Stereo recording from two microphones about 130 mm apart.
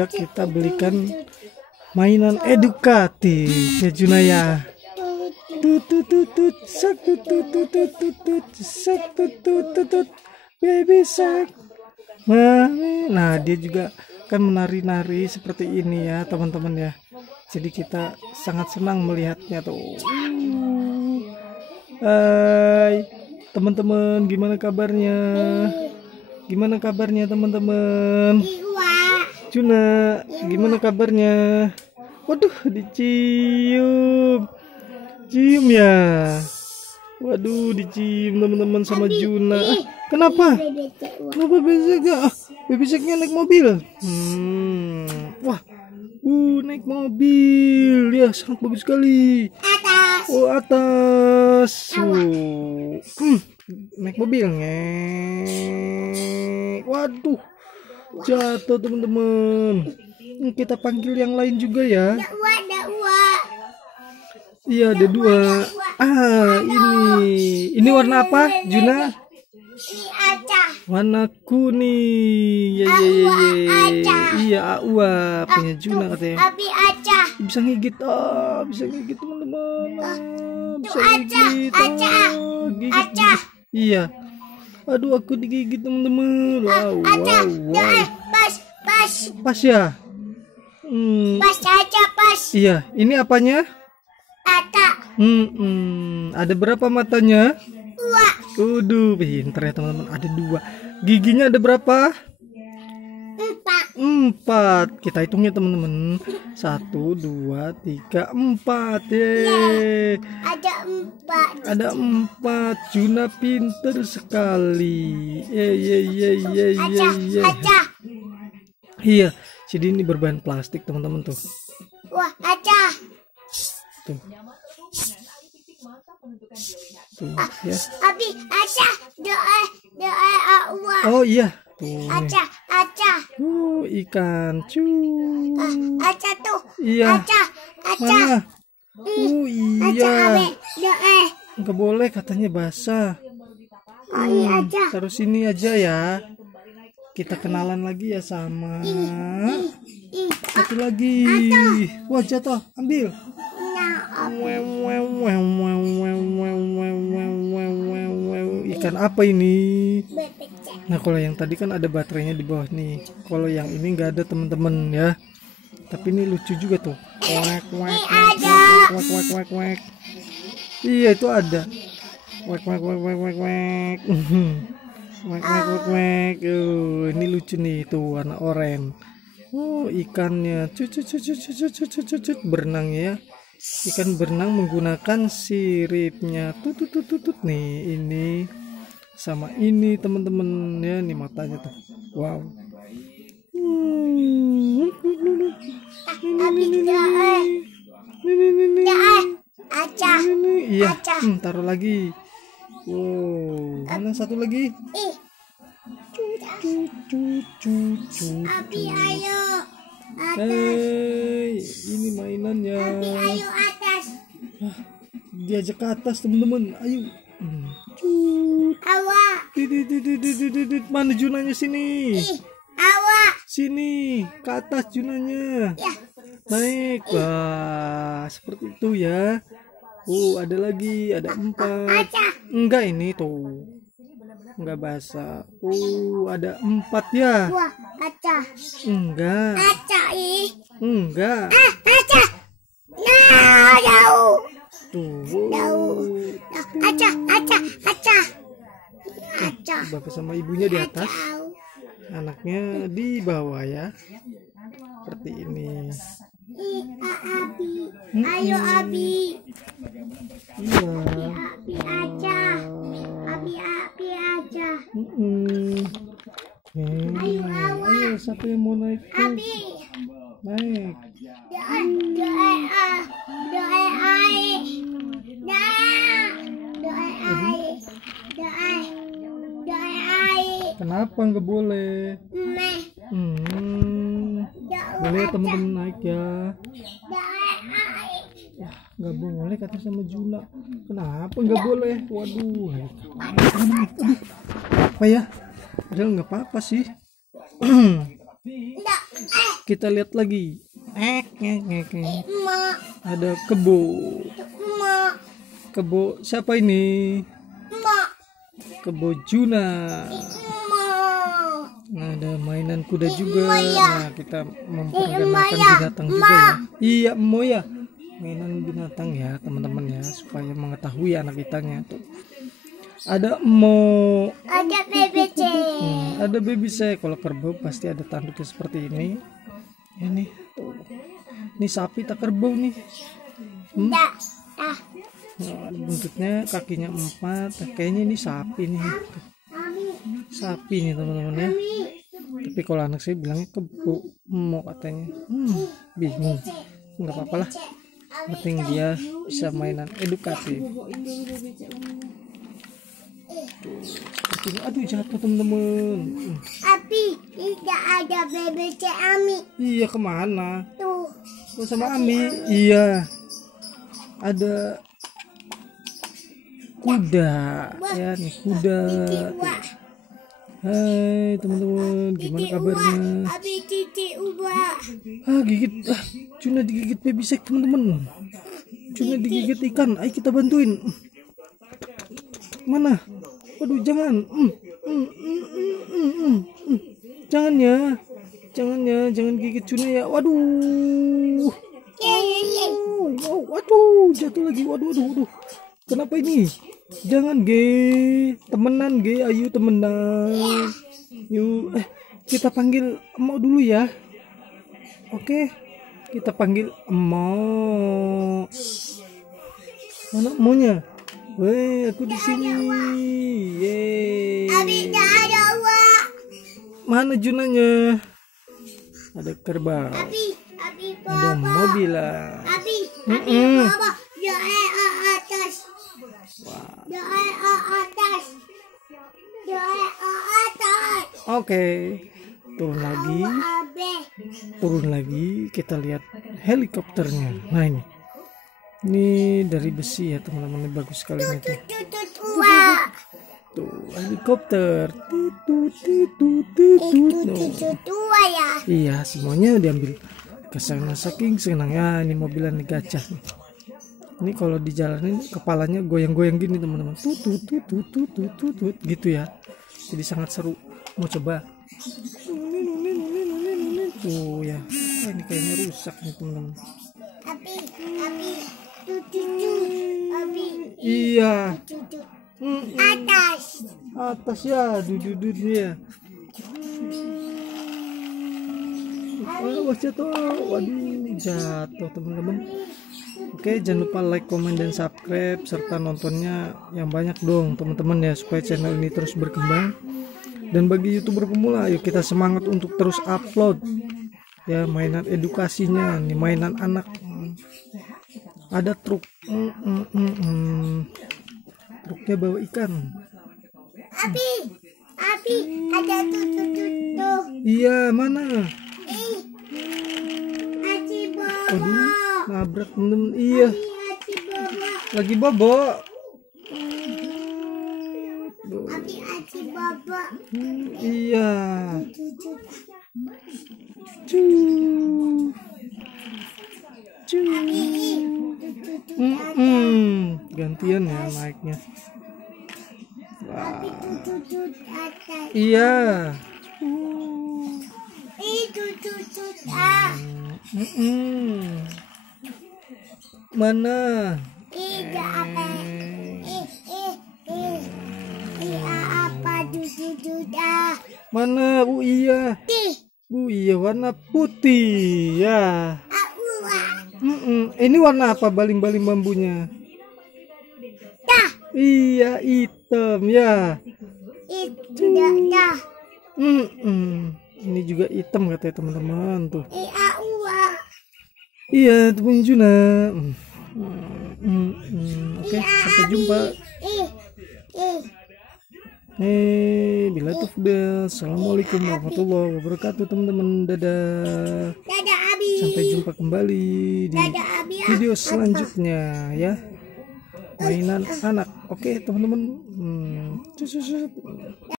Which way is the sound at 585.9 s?
5° left (ahead or behind).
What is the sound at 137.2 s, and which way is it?
A child's voice, 70° right (ahead or behind).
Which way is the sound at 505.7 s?
40° right (ahead or behind).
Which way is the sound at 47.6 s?
10° right (ahead or behind).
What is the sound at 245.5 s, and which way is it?
Music, 75° right (ahead or behind).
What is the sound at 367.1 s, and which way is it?
Speech, centre (ahead or behind).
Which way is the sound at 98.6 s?
Centre (ahead or behind).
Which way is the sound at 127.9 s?
80° right.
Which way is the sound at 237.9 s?
90° right.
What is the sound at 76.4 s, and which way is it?
A child's voice, 90° right.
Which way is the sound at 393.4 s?
10° right (ahead or behind).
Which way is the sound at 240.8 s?
5° left (ahead or behind).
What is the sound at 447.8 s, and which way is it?
A child's voice, 75° right (ahead or behind).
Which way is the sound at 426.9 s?
90° right.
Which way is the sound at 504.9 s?
60° right (ahead or behind).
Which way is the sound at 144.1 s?
70° right (ahead or behind).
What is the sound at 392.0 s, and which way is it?
Child singing, 50° right (ahead or behind).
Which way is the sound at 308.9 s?
Centre (ahead or behind).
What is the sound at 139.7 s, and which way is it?
A child's voice, 75° right (ahead or behind).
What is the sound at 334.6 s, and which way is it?
Speech, 35° right (ahead or behind).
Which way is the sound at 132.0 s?
85° right.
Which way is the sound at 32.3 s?
10° right (ahead or behind).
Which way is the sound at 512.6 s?
15° left (ahead or behind).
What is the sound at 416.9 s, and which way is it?
Speech, 20° right (ahead or behind).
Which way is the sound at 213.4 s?
90° right.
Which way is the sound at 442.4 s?
45° right (ahead or behind).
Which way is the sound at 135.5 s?
70° right (ahead or behind).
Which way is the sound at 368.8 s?
15° left (ahead or behind).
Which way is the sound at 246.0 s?
90° right.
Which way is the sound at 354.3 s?
5° right (ahead or behind).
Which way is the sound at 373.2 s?
70° right (ahead or behind).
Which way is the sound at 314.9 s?
30° right (ahead or behind).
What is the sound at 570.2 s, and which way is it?
Child singing, 90° right.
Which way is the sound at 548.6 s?
65° right (ahead or behind).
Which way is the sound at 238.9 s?
Centre (ahead or behind).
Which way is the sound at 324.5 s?
40° right (ahead or behind).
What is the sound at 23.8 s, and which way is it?
Mantra, 10° right (ahead or behind).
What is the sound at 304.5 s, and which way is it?
Speech, 35° right (ahead or behind).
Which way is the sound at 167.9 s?
65° right (ahead or behind).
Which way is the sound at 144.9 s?
5° right (ahead or behind).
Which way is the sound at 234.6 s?
5° left (ahead or behind).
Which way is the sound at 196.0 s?
70° right (ahead or behind).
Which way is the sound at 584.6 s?
80° right.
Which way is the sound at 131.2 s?
10° right (ahead or behind).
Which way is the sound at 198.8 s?
55° right (ahead or behind).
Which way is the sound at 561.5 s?
Centre (ahead or behind).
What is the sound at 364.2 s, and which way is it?
Speech, centre (ahead or behind).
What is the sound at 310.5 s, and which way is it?
Baby cry, 50° right (ahead or behind).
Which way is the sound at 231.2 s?
90° right.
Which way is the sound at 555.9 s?
90° right.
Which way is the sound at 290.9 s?
20° right (ahead or behind).